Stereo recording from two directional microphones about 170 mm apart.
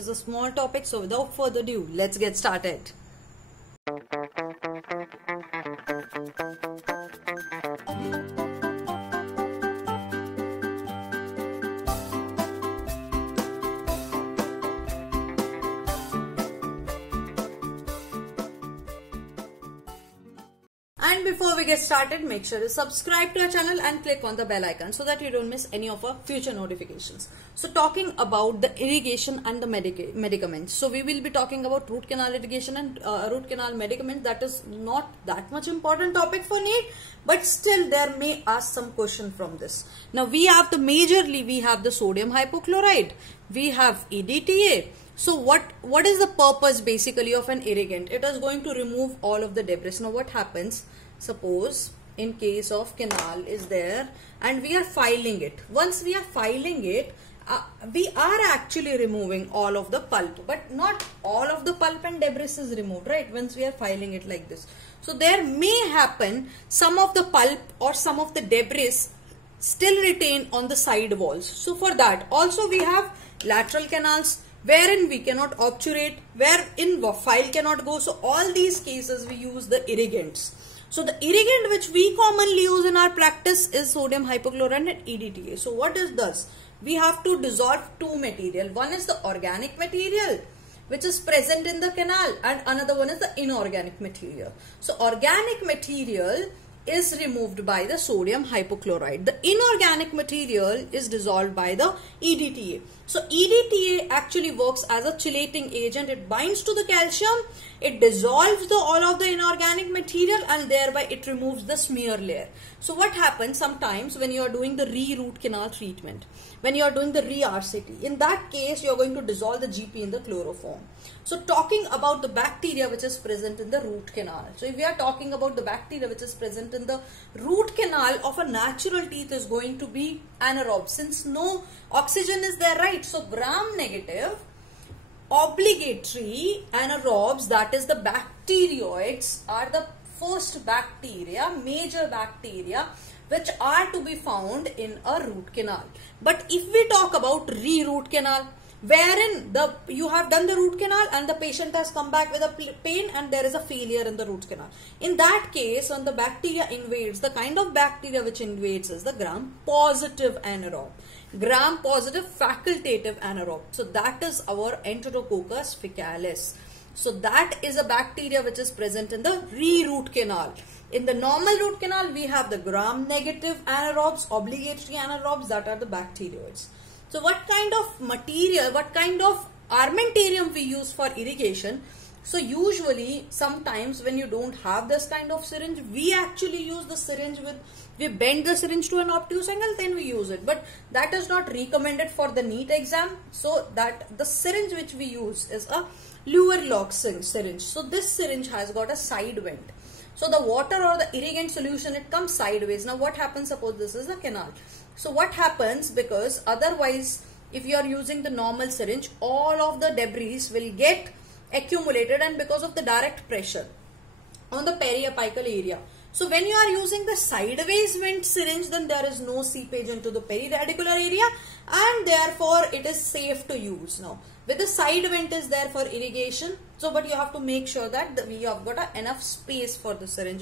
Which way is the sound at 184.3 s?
60° right (ahead or behind).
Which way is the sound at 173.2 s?
20° right (ahead or behind).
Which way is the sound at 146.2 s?
35° right (ahead or behind).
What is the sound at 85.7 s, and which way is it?
Speech, 30° right (ahead or behind).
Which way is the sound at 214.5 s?
30° right (ahead or behind).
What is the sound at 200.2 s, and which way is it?
A woman's voice, 65° right (ahead or behind).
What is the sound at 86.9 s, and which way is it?
A woman's voice, 40° right (ahead or behind).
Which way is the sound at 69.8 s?
50° right (ahead or behind).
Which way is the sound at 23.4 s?
50° right (ahead or behind).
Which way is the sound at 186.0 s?
35° right (ahead or behind).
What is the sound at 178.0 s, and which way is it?
A woman's voice, 45° right (ahead or behind).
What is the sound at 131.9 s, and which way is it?
A woman's voice, 55° right (ahead or behind).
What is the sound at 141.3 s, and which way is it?
A woman's voice, 70° right (ahead or behind).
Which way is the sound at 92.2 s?
65° right (ahead or behind).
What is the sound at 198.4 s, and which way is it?
A woman's voice, 60° right (ahead or behind).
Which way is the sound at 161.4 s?
40° right (ahead or behind).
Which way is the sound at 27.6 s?
15° right (ahead or behind).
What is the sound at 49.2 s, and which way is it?
A woman's voice, 60° right (ahead or behind).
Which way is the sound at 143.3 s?
60° right (ahead or behind).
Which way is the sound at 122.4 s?
50° right (ahead or behind).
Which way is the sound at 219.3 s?
20° right (ahead or behind).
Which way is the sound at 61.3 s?
65° right (ahead or behind).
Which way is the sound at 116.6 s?
30° right (ahead or behind).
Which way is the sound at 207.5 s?
60° right (ahead or behind).